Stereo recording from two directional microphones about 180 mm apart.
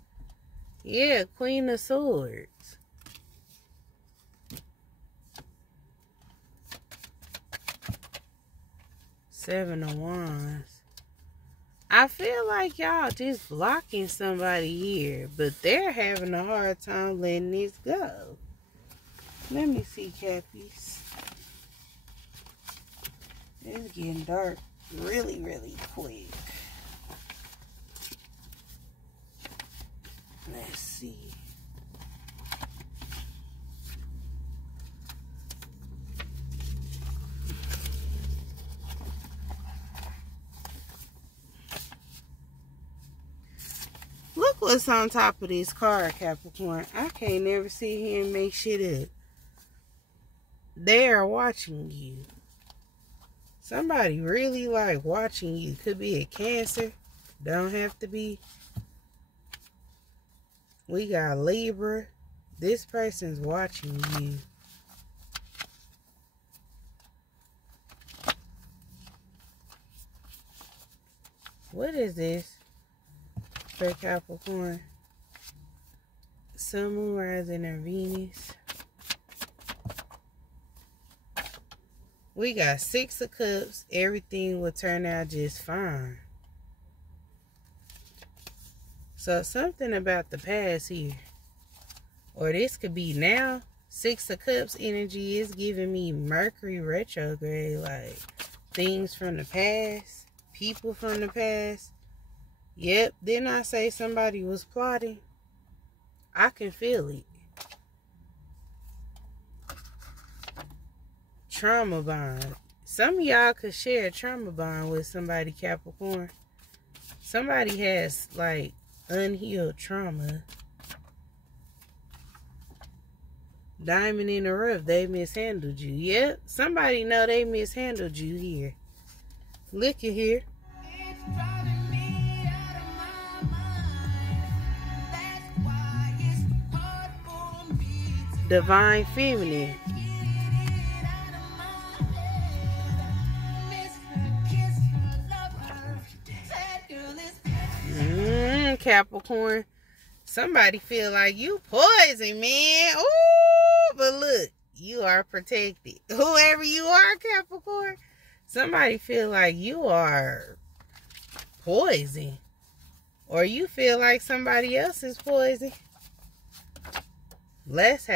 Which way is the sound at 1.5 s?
Centre (ahead or behind).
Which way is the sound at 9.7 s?
10° right (ahead or behind).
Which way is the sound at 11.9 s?
Centre (ahead or behind).